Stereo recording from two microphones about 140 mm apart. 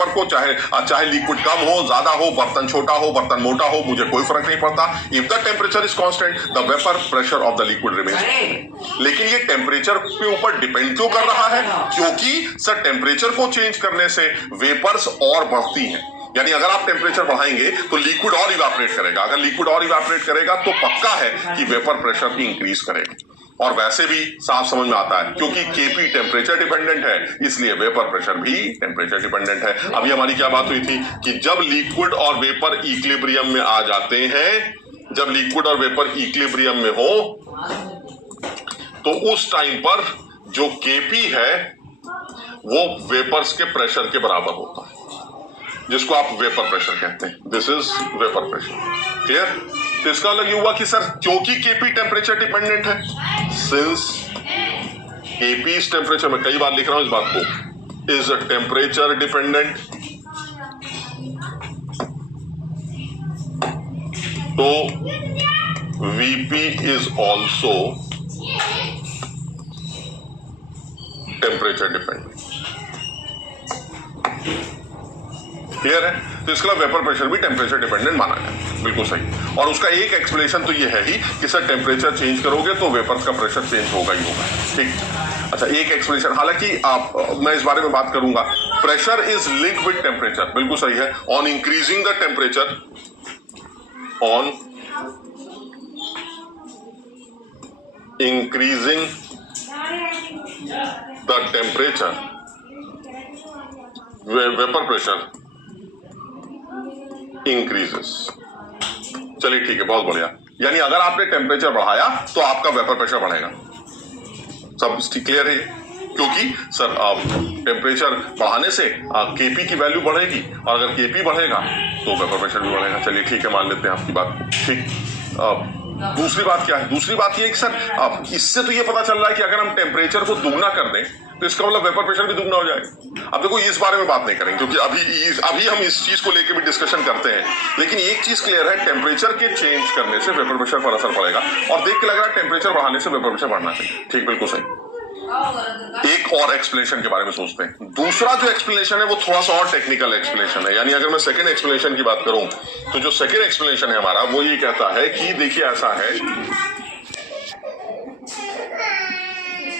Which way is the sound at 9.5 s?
10° left (ahead or behind).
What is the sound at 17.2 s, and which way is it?
A man's voice, 10° right (ahead or behind).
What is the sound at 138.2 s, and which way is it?
A man's voice, 35° right (ahead or behind).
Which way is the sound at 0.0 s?
Centre (ahead or behind).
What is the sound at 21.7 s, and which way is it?
A man's voice, 10° left (ahead or behind).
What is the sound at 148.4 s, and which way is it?
A man's voice, 30° right (ahead or behind).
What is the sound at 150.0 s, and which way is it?
A man's voice, 30° right (ahead or behind).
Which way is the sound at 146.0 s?
25° right (ahead or behind).